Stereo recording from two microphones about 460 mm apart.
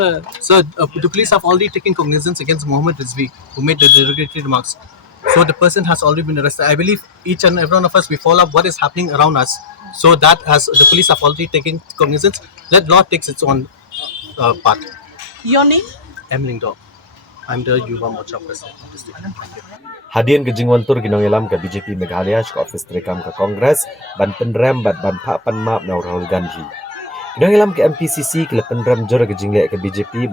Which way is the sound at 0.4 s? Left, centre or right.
Right.